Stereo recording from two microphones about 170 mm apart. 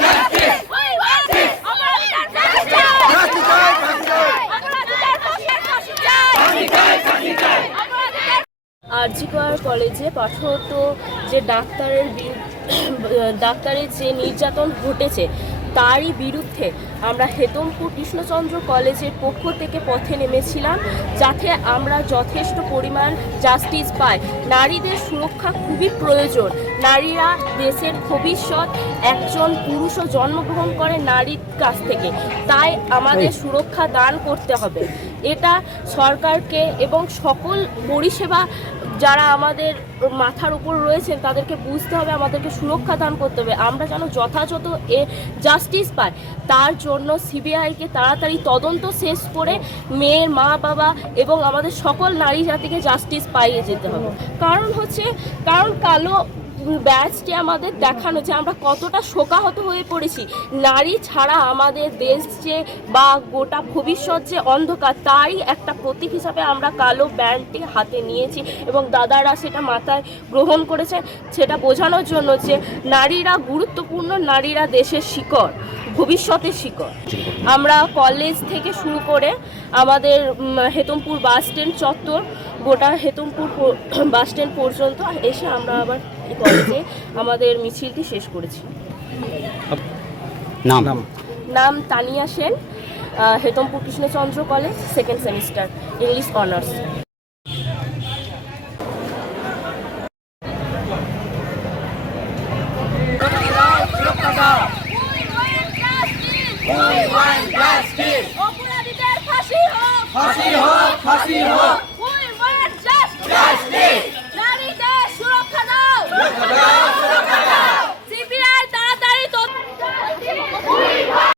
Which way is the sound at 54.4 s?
20° right (ahead or behind).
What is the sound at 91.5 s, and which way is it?
Speech, 20° right (ahead or behind).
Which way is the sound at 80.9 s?
25° right (ahead or behind).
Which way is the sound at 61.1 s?
25° right (ahead or behind).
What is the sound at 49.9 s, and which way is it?
A woman's voice, 25° right (ahead or behind).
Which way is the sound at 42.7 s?
20° right (ahead or behind).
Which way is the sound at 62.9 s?
15° right (ahead or behind).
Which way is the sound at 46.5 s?
20° right (ahead or behind).